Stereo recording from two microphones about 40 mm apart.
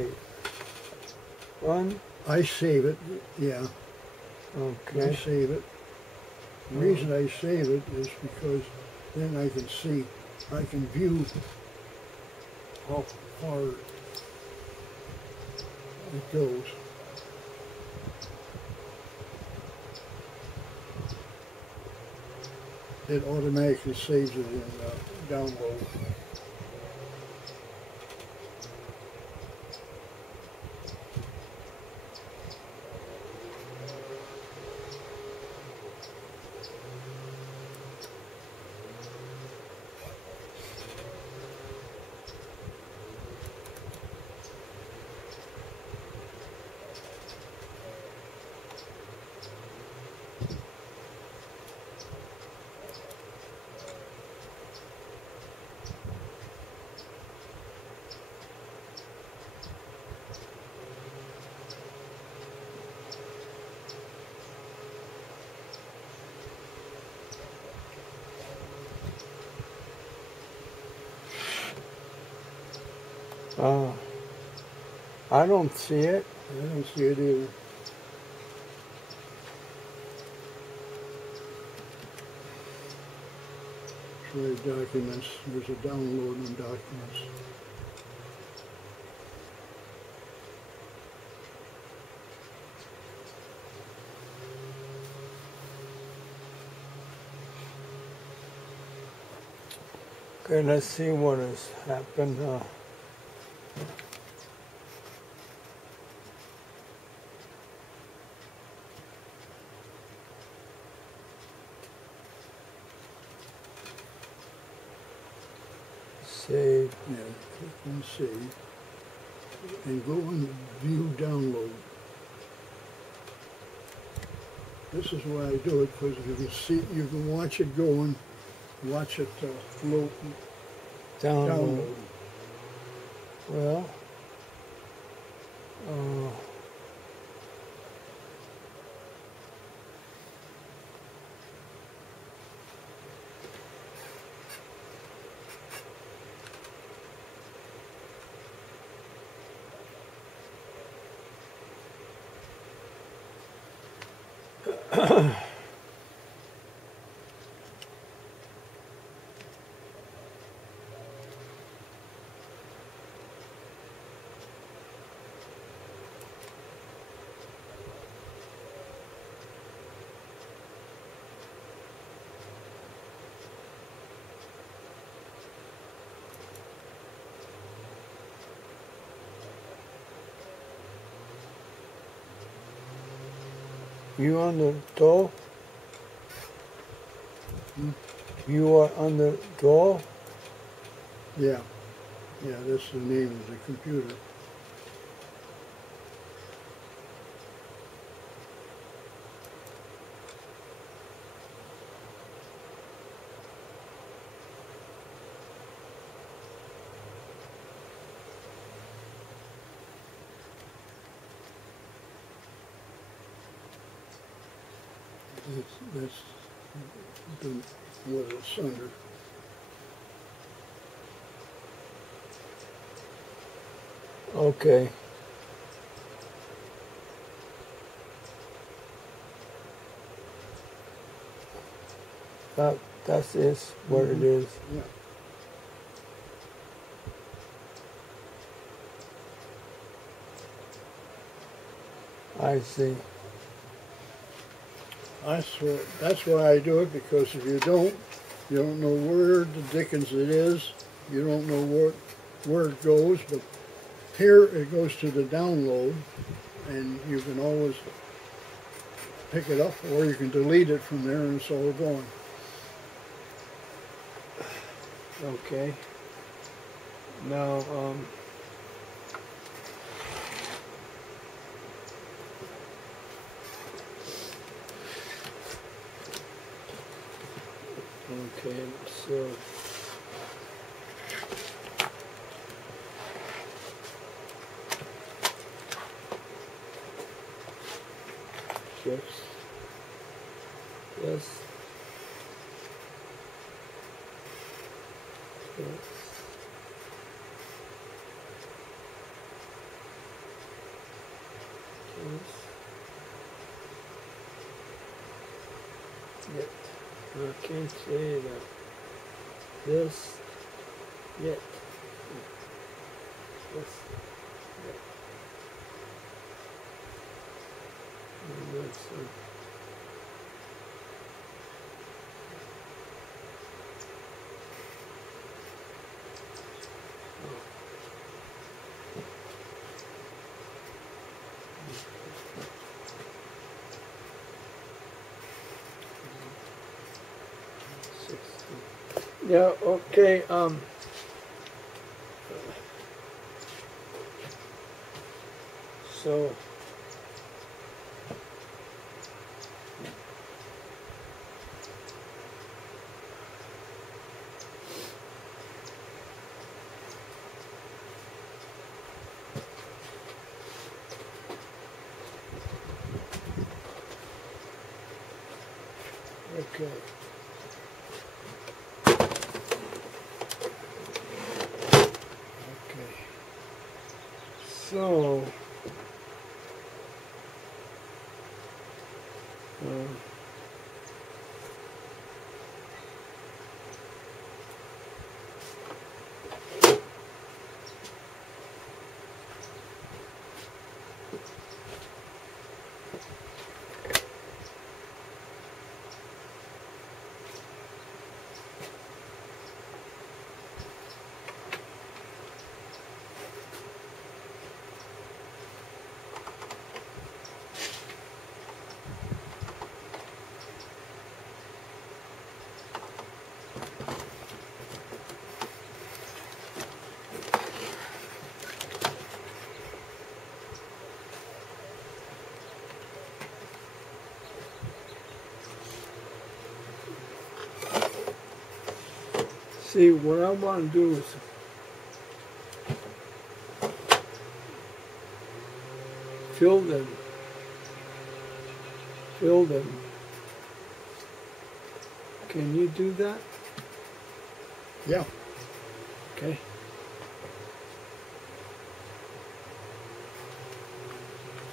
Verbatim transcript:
Run. I save it, yeah. Okay. I save it. The reason I save it is because then I can see, I can view how far it goes. It automatically saves it in uh, download. Uh, I don't see it. I don't see it either. Try documents. There's a download in documents. Okay, let's see what has happened. Uh, Save. Yeah, click on save. And go and view download. This is why I do it, because you can see, you can watch it going, watch it uh, float. Download. download. Well, uh, you on the door? Hmm? You are on the door? Yeah. Yeah, that's the name of the computer. That's, that's the, what it's under. Okay. That, that is what mm-hmm. it is. Yeah. I see. That's what, that's why I do it, because if you don't, you don't know where the dickens it is. You don't know what, where it goes, but here it goes to the download, and you can always pick it up, or you can delete it from there and it's all gone. Okay. Now, um, okay, so yes, yes, yes. Yet. I can't say that. This. Yet. This. Yet. And that's it. Yeah, okay, um, so, okay. So, uh, see, what I want to do is fill them, fill them. Can you do that? Yeah. Okay.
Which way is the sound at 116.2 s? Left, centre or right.
Centre.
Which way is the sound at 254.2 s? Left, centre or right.
Centre.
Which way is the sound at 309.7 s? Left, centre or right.
Centre.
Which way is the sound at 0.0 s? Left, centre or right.
Centre.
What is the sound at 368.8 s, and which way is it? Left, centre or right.
Wood, centre.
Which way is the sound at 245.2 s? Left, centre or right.
Centre.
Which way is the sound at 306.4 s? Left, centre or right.
Centre.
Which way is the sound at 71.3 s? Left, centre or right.
Centre.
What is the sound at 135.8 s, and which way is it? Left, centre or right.
Speech, centre.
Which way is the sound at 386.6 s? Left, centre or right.
Centre.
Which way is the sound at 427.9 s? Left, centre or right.
Centre.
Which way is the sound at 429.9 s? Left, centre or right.
Centre.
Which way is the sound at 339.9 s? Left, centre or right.
Centre.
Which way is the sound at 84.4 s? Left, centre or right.
Centre.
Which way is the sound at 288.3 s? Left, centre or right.
Centre.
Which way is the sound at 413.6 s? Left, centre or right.
Centre.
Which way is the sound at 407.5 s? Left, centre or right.
Centre.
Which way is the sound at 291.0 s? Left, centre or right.
Centre.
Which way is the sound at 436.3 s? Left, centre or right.
Centre.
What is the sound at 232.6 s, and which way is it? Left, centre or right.
Speech, centre.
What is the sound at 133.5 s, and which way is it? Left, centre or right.
Speech, centre.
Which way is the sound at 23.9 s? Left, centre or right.
Centre.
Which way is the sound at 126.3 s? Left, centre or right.
Centre.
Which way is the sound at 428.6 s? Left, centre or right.
Centre.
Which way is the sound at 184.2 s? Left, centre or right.
Centre.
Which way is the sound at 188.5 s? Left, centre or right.
Centre.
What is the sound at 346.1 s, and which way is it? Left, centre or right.
Speech, centre.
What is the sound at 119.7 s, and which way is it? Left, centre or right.
Speech, centre.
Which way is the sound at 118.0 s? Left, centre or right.
Centre.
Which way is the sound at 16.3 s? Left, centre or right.
Centre.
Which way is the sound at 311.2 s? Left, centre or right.
Centre.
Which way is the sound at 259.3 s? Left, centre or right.
Centre.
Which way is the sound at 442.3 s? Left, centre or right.
Centre.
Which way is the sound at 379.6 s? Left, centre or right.
Centre.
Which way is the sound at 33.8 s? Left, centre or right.
Centre.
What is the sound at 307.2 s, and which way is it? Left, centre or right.
Bee, centre.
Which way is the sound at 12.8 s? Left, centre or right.
Centre.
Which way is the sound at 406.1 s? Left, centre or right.
Centre.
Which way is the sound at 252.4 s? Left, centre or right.
Centre.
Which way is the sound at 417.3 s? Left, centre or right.
Centre.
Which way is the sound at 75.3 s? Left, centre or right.
Centre.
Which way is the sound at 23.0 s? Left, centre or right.
Centre.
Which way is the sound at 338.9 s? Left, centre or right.
Centre.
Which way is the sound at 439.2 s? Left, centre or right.
Centre.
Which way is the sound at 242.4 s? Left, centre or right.
Centre.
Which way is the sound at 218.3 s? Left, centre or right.
Centre.